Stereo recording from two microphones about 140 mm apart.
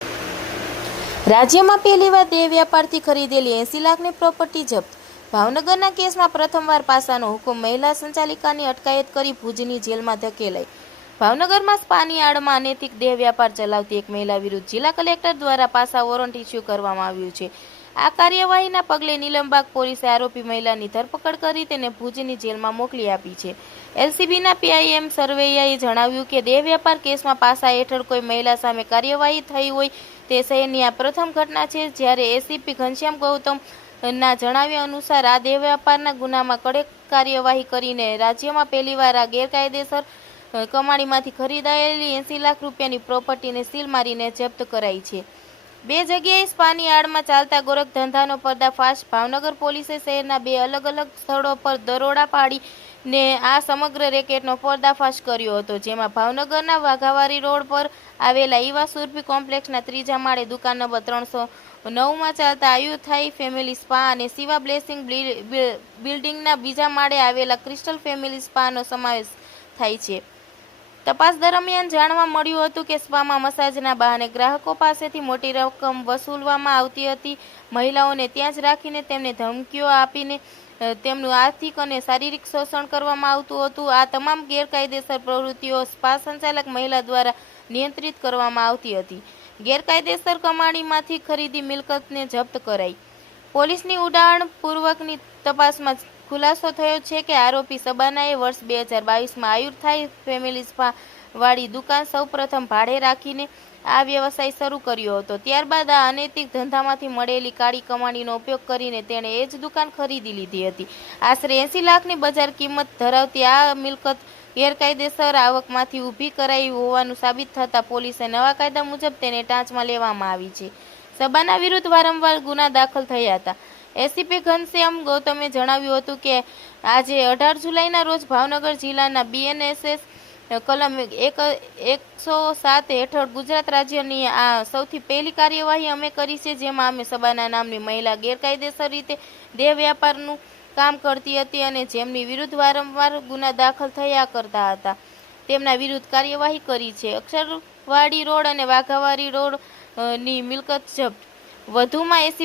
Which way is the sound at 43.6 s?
15° left (ahead or behind).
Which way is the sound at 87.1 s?
15° left (ahead or behind).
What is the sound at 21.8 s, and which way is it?
Speech, 15° left (ahead or behind).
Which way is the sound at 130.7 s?
15° left (ahead or behind).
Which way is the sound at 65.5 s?
15° left (ahead or behind).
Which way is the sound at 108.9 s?
15° left (ahead or behind).